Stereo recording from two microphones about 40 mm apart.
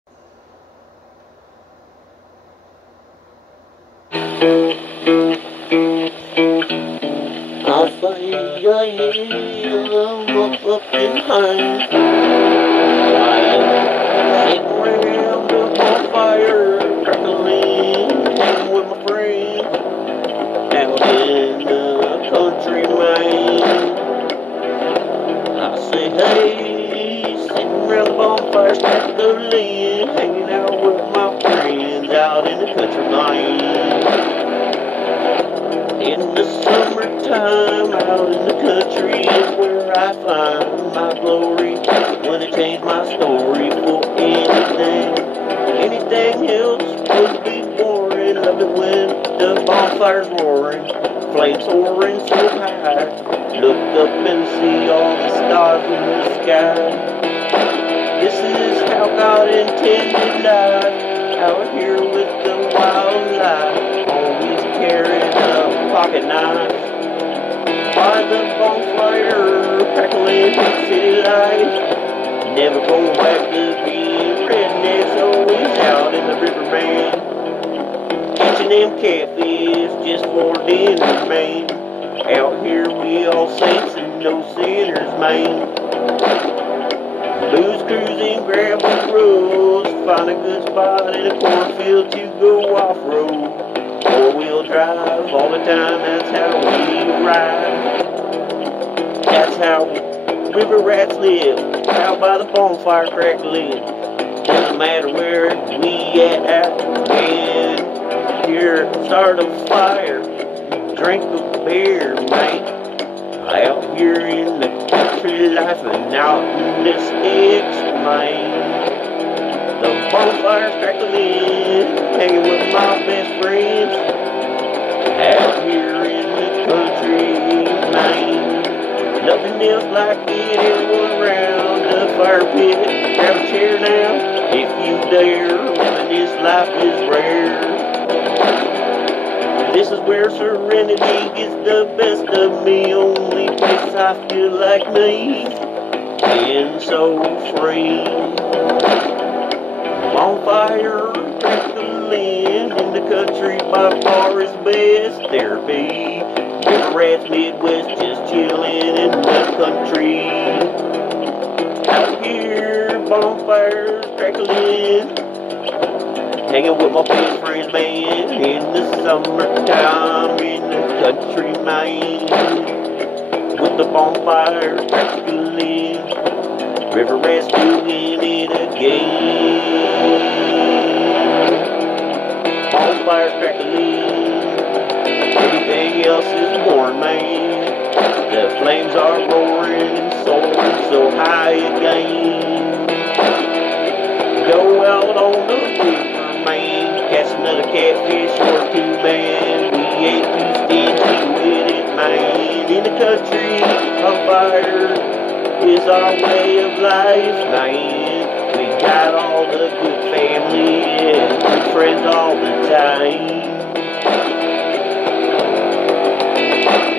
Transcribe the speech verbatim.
friends all the time.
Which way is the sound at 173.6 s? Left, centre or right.
Left.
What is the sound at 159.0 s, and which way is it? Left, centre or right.
Speech, left.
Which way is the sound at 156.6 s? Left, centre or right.
Left.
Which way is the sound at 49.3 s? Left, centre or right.
Left.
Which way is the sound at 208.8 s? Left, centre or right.
Left.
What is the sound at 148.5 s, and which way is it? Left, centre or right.
Music, left.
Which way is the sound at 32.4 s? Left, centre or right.
Left.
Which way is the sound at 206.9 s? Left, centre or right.
Left.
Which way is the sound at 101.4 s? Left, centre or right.
Left.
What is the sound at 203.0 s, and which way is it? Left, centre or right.
Music, left.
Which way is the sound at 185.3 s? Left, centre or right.
Left.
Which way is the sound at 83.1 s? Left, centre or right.
Left.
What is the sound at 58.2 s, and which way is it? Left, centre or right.
Music, left.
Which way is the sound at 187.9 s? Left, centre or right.
Left.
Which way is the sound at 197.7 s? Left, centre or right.
Left.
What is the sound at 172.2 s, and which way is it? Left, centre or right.
Music, left.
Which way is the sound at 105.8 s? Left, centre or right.
Left.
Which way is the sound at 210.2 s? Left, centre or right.
Left.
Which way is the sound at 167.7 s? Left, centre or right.
Left.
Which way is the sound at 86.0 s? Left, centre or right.
Left.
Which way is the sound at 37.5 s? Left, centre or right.
Left.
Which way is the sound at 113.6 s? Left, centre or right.
Left.